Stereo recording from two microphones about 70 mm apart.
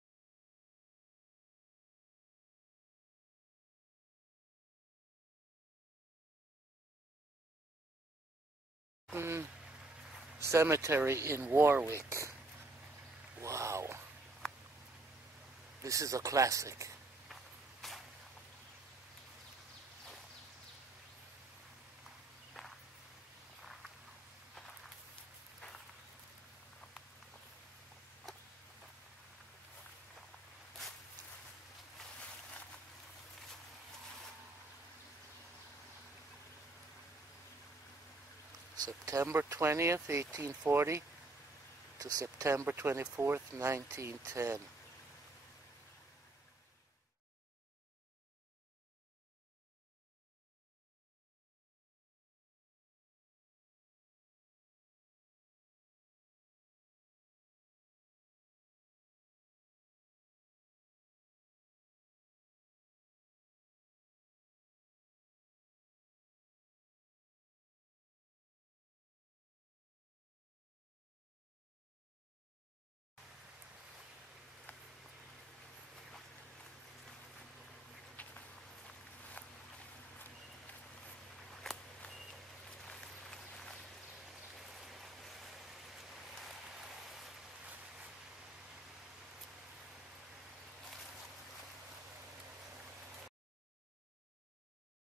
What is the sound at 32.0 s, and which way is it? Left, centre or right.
Boat, centre.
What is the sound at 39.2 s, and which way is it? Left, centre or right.
Speech, right.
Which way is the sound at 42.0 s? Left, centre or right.
Right.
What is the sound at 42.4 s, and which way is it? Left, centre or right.
Speech, right.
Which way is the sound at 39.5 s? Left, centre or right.
Right.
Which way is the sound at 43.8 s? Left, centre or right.
Right.